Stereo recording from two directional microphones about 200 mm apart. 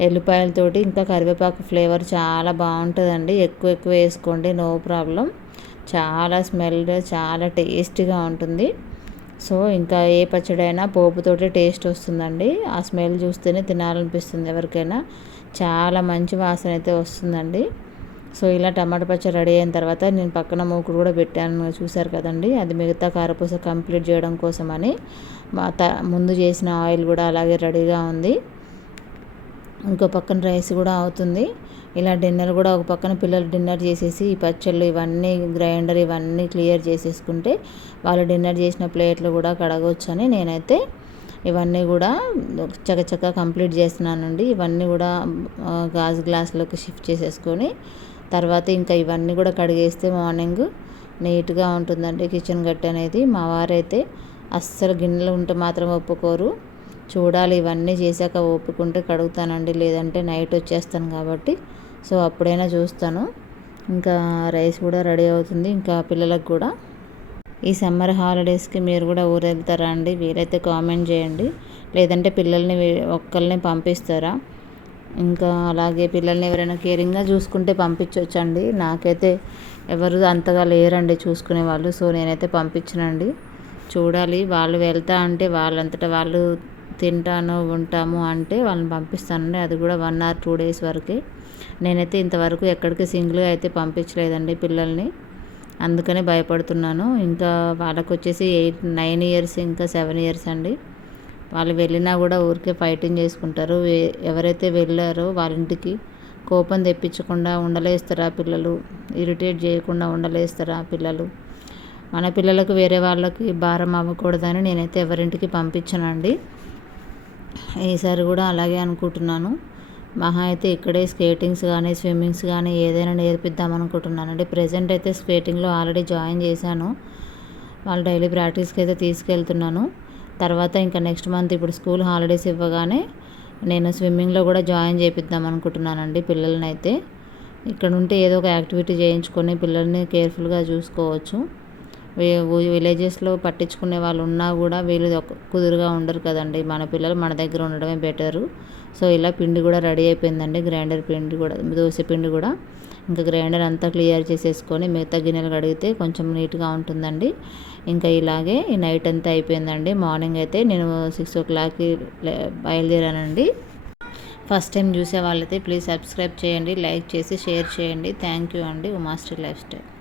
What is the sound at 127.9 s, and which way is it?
Speech, 25° left (ahead or behind).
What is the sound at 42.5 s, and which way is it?
A woman's voice, 30° left (ahead or behind).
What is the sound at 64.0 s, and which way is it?
A woman's voice, 25° left (ahead or behind).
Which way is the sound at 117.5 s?
30° left (ahead or behind).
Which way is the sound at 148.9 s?
25° left (ahead or behind).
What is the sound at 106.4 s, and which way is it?
A woman's voice, 20° left (ahead or behind).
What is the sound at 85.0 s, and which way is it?
A woman's voice, 25° left (ahead or behind).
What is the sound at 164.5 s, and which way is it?
A woman's voice, 30° left (ahead or behind).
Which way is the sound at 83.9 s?
30° left (ahead or behind).